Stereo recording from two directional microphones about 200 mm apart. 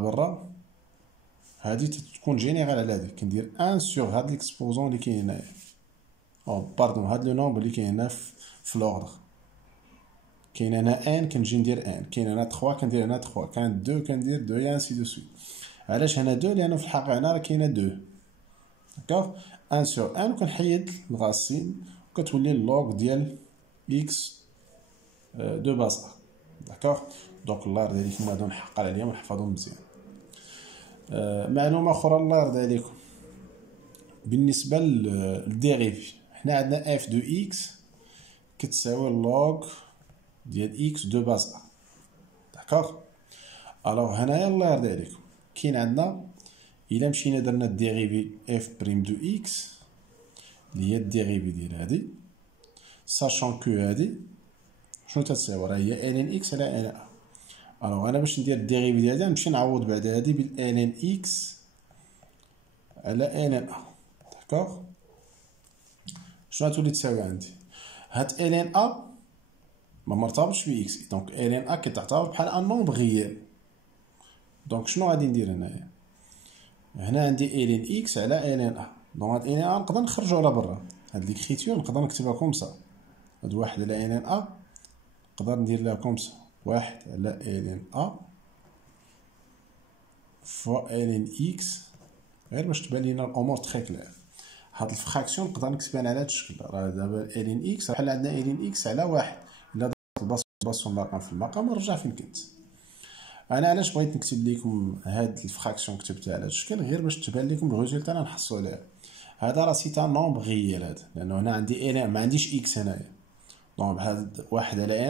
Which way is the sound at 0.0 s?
30° right (ahead or behind).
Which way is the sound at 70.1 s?
30° right (ahead or behind).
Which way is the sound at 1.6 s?
30° right (ahead or behind).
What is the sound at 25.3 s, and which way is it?
Speech, 30° right (ahead or behind).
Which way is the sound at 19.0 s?
30° right (ahead or behind).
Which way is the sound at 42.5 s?
25° right (ahead or behind).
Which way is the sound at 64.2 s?
30° right (ahead or behind).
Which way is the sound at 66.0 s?
30° right (ahead or behind).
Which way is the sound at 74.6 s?
30° right (ahead or behind).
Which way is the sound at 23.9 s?
30° right (ahead or behind).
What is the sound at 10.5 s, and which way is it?
Speech, 30° right (ahead or behind).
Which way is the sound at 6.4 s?
30° right (ahead or behind).